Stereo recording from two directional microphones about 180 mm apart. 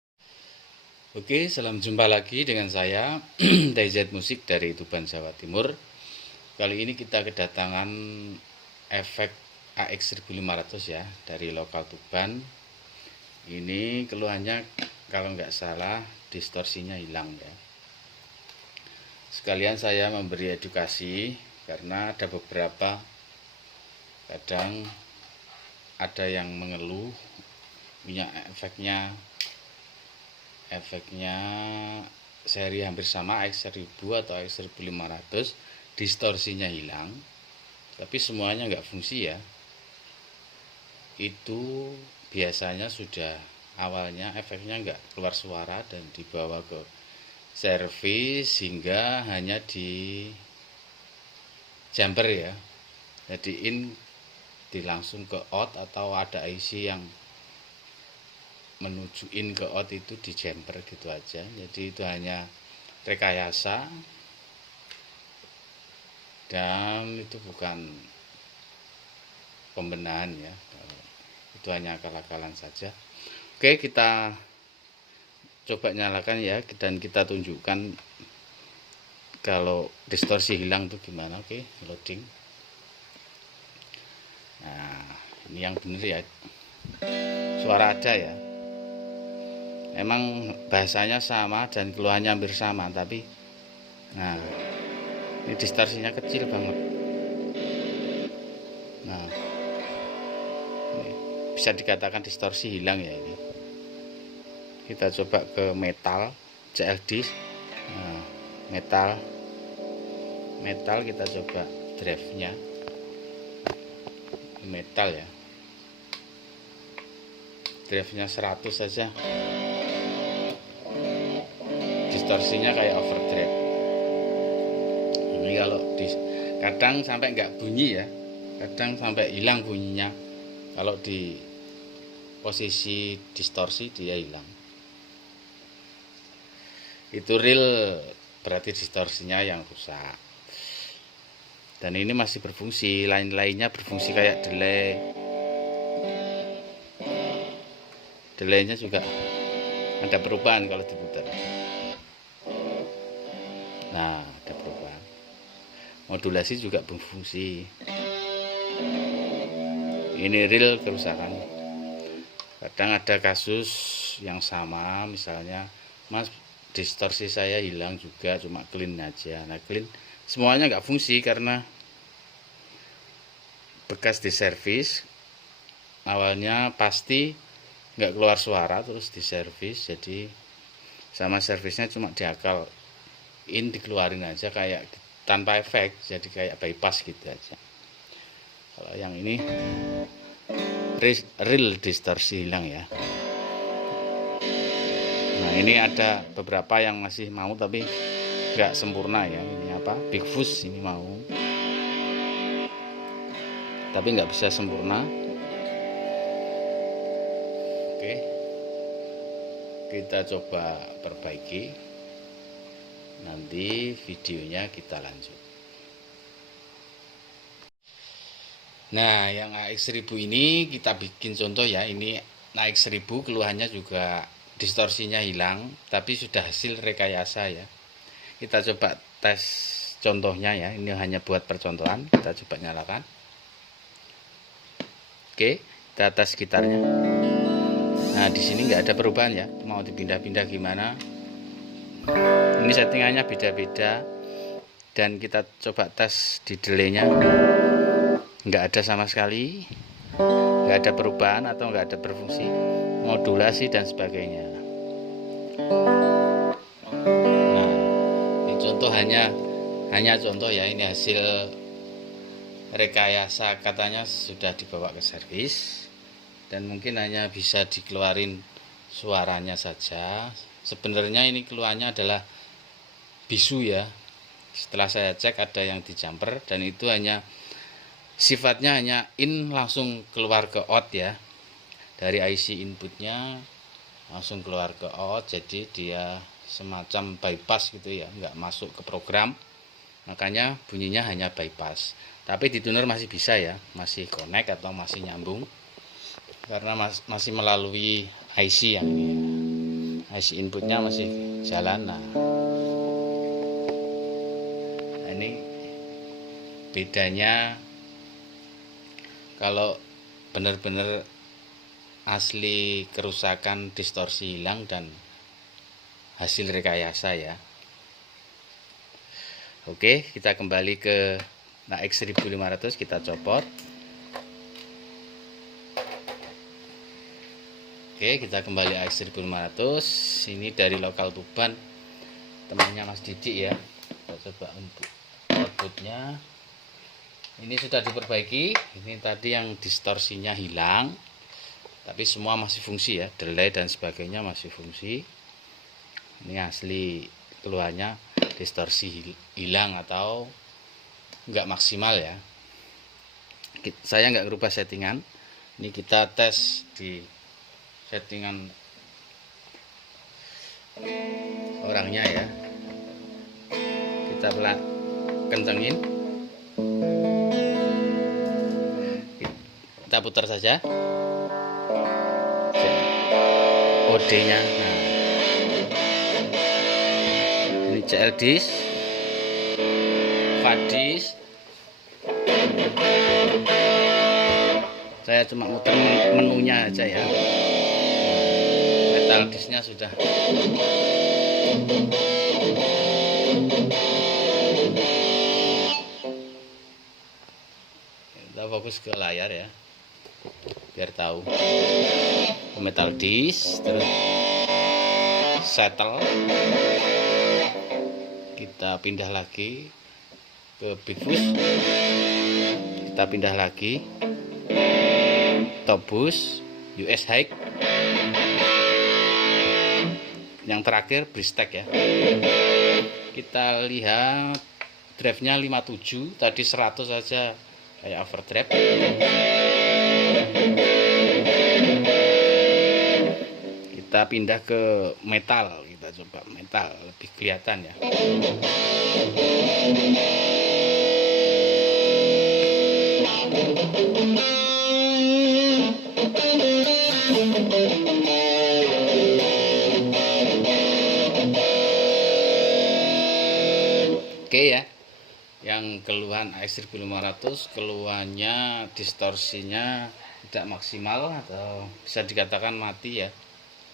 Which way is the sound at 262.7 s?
40° left (ahead or behind).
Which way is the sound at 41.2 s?
50° left (ahead or behind).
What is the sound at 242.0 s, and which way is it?
Music, 40° right (ahead or behind).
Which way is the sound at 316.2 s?
45° left (ahead or behind).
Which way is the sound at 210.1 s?
50° left (ahead or behind).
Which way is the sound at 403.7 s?
40° right (ahead or behind).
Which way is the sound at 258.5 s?
45° left (ahead or behind).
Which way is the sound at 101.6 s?
45° left (ahead or behind).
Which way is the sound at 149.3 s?
35° right (ahead or behind).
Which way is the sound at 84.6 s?
45° left (ahead or behind).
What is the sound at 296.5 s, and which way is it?
Speech, 35° left (ahead or behind).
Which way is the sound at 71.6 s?
45° left (ahead or behind).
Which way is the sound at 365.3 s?
50° left (ahead or behind).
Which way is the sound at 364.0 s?
50° left (ahead or behind).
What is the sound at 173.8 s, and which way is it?
Speech, 60° left (ahead or behind).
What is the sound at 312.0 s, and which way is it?
Speech, 45° left (ahead or behind).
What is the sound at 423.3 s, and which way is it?
Speech, 45° left (ahead or behind).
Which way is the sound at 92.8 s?
45° left (ahead or behind).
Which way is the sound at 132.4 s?
45° left (ahead or behind).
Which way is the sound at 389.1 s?
50° left (ahead or behind).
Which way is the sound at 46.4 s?
45° left (ahead or behind).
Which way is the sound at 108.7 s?
50° left (ahead or behind).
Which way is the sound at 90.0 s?
40° left (ahead or behind).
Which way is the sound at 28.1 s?
45° left (ahead or behind).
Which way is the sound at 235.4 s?
55° left (ahead or behind).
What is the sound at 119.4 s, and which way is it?
Music, 40° right (ahead or behind).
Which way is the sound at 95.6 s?
50° left (ahead or behind).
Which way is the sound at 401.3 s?
40° right (ahead or behind).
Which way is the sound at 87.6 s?
45° left (ahead or behind).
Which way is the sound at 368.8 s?
50° left (ahead or behind).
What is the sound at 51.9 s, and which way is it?
Speech, 50° left (ahead or behind).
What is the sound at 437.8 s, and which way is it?
Music, 35° right (ahead or behind).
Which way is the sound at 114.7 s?
40° left (ahead or behind).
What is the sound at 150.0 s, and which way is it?
Speech, 45° left (ahead or behind).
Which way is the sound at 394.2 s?
35° right (ahead or behind).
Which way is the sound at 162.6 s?
45° left (ahead or behind).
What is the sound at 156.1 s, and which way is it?
Speech, 45° left (ahead or behind).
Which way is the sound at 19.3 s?
45° left (ahead or behind).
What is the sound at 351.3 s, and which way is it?
Speech, 45° left (ahead or behind).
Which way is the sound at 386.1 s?
45° left (ahead or behind).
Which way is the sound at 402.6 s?
40° left (ahead or behind).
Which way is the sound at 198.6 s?
40° left (ahead or behind).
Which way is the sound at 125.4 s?
45° left (ahead or behind).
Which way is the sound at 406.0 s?
35° right (ahead or behind).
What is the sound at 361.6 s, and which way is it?
Speech, 55° left (ahead or behind).